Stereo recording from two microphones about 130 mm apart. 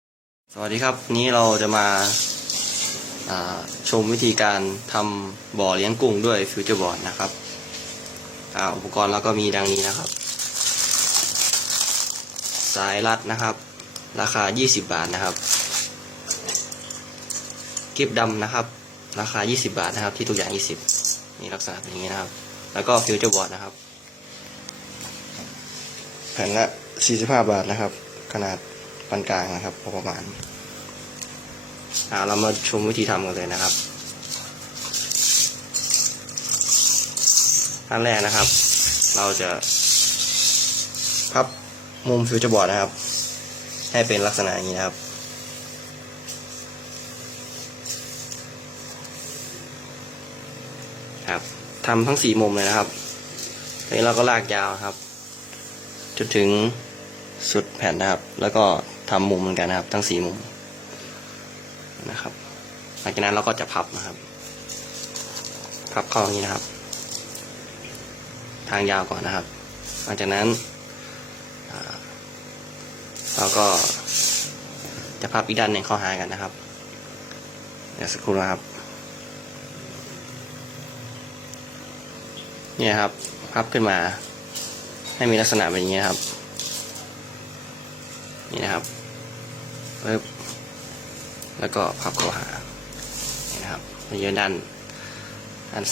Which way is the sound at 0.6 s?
5° right (ahead or behind).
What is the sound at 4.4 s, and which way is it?
Speech, 5° right (ahead or behind).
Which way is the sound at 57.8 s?
Centre (ahead or behind).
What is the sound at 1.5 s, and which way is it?
Speech, centre (ahead or behind).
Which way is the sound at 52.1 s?
10° right (ahead or behind).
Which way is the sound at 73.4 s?
Centre (ahead or behind).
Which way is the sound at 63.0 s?
5° right (ahead or behind).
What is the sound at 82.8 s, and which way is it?
Speech, 5° right (ahead or behind).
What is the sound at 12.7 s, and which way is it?
Speech, centre (ahead or behind).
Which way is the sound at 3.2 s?
Centre (ahead or behind).